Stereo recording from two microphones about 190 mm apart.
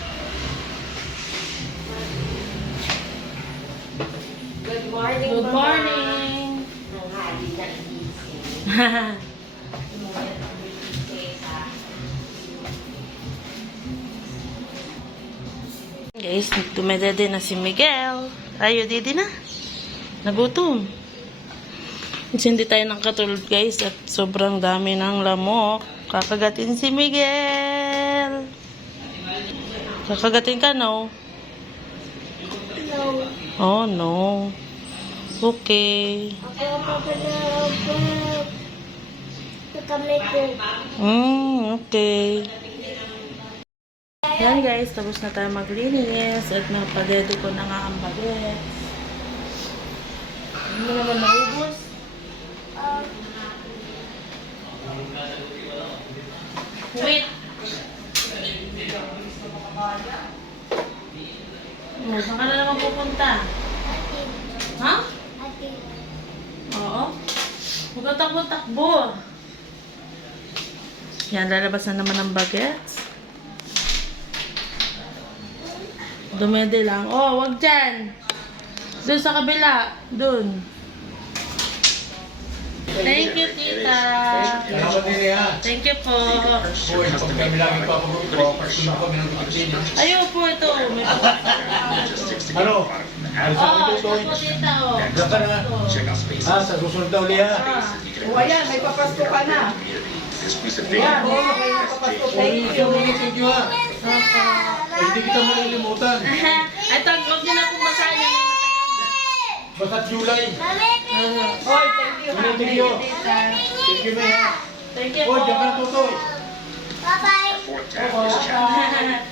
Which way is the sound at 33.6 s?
Centre (ahead or behind).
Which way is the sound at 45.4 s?
Centre (ahead or behind).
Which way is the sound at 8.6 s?
10° right (ahead or behind).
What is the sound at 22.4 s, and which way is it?
A woman's voice, 5° left (ahead or behind).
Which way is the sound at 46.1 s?
25° right (ahead or behind).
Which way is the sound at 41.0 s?
Centre (ahead or behind).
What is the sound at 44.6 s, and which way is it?
A woman's voice, 10° right (ahead or behind).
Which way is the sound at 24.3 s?
Centre (ahead or behind).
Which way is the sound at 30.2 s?
Centre (ahead or behind).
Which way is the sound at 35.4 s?
Centre (ahead or behind).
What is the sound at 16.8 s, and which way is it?
A woman's voice, 5° left (ahead or behind).